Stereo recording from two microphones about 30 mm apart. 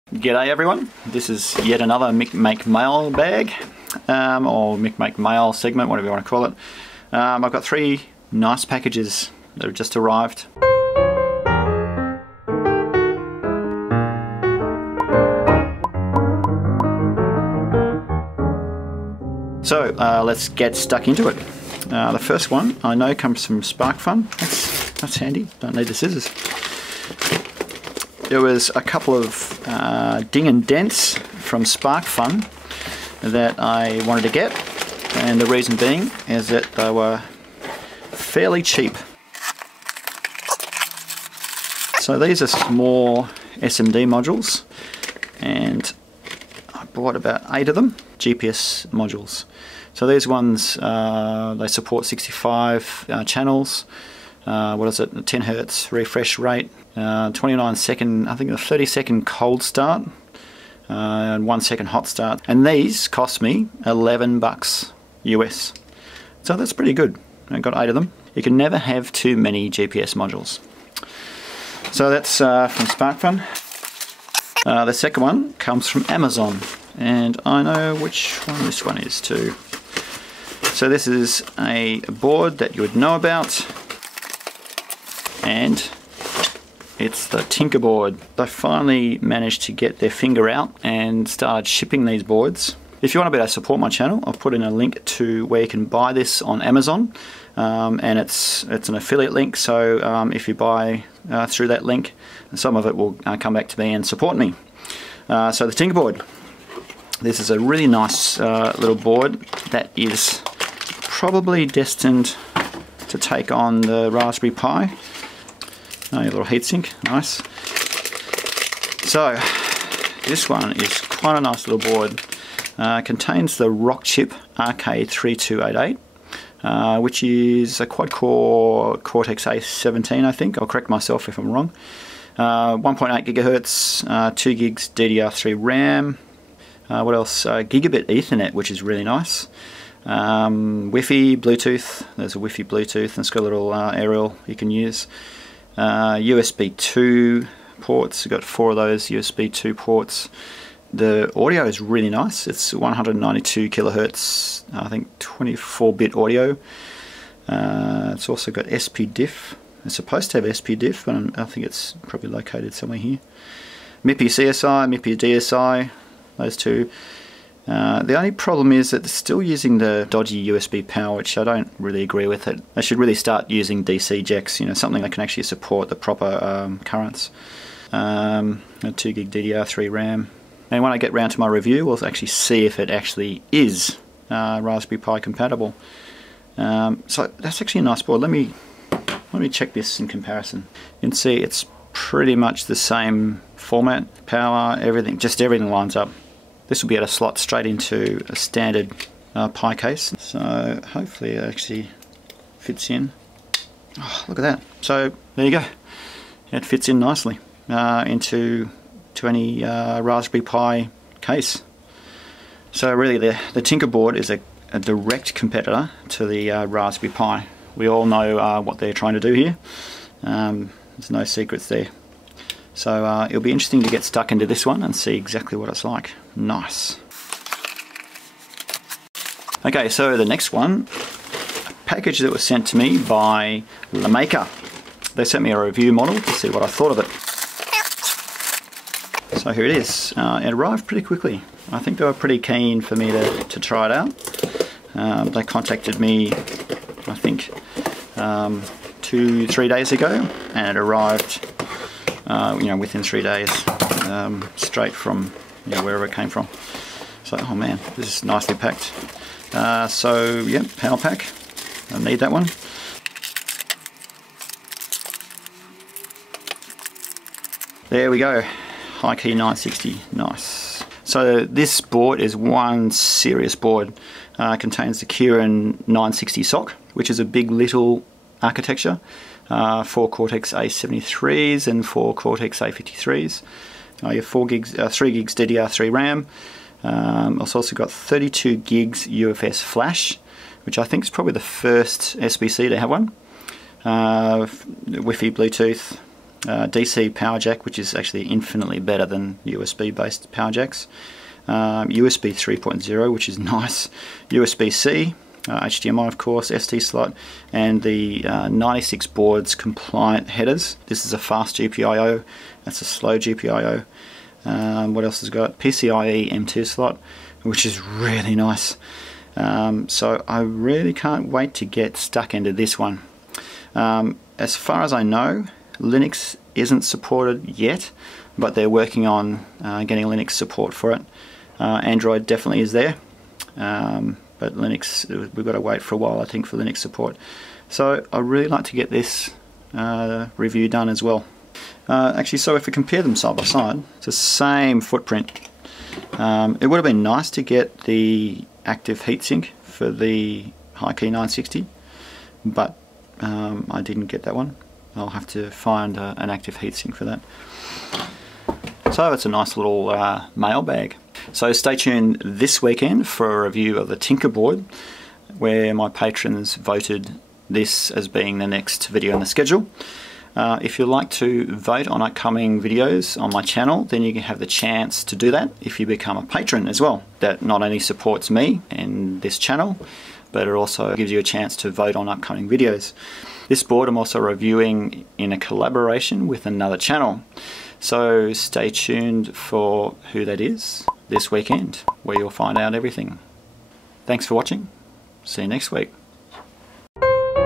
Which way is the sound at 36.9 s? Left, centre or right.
Centre.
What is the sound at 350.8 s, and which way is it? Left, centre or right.
Speech, centre.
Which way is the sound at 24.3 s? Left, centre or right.
Centre.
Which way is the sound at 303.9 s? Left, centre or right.
Centre.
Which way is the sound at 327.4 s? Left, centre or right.
Centre.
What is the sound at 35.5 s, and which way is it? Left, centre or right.
Speech, centre.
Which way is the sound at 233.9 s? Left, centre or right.
Centre.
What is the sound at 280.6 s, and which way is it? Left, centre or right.
Speech, centre.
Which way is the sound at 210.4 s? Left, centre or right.
Centre.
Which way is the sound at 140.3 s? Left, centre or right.
Centre.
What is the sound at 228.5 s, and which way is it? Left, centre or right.
Camera, centre.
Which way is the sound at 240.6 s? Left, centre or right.
Centre.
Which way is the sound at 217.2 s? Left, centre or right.
Right.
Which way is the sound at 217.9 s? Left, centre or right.
Centre.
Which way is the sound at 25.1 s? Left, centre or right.
Centre.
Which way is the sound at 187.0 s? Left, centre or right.
Centre.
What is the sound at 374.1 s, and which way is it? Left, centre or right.
Speech, centre.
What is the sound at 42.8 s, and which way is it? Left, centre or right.
Speech, centre.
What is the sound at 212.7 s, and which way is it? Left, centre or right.
Speech, centre.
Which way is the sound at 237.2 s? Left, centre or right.
Centre.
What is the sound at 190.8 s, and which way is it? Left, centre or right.
Speech, centre.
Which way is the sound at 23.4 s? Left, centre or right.
Centre.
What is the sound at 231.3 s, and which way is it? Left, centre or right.
Speech, centre.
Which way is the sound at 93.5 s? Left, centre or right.
Centre.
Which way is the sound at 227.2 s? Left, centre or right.
Centre.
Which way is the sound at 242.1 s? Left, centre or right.
Right.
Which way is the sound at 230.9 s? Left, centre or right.
Centre.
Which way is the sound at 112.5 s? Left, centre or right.
Centre.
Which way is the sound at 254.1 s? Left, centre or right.
Centre.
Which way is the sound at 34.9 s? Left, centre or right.
Centre.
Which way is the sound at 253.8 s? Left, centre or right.
Centre.